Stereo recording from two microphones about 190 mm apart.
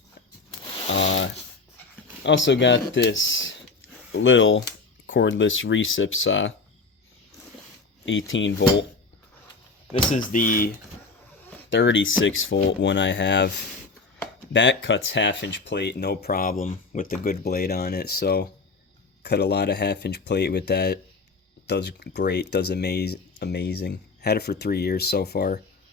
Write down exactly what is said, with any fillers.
Uh, also got this little cordless recip saw, eighteen volt. This is the thirty-six volt one I have. That cuts half inch plate no problem with the good blade on it, so cut a lot of half inch plate with that. Does great, does amazing, amazing. Had it for three years so far.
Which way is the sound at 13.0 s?
75° left (ahead or behind).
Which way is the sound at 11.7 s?
80° left.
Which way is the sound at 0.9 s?
80° left.